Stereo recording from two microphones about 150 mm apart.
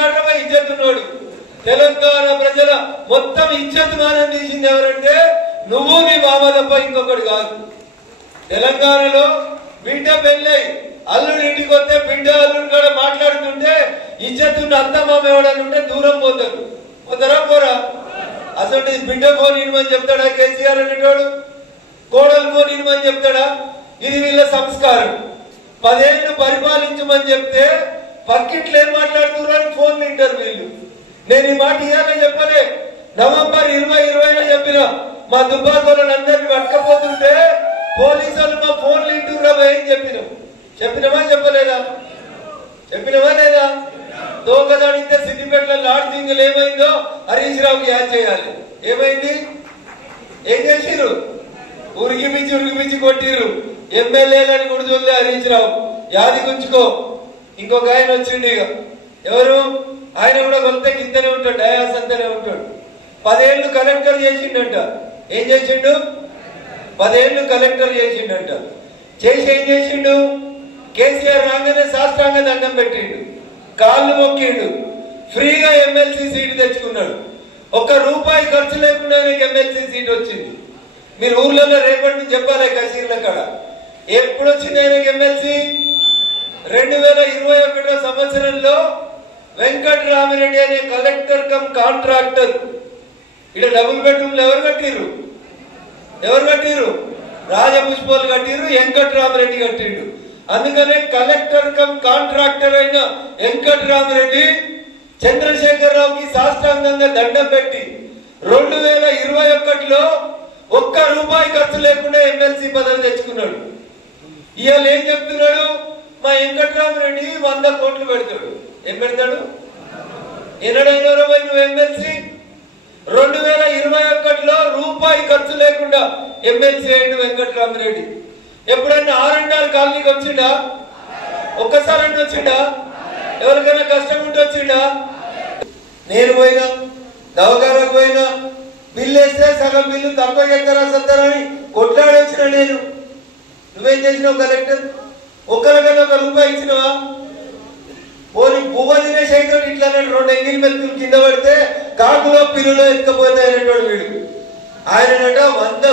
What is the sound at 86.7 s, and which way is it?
A man's voice, 35° right (ahead or behind).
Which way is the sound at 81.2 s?
35° right (ahead or behind).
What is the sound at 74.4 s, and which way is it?
A man's voice, 40° right (ahead or behind).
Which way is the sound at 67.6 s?
40° right (ahead or behind).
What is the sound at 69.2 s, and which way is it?
A man's voice, 40° right (ahead or behind).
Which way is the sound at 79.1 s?
35° right (ahead or behind).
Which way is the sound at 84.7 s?
40° right (ahead or behind).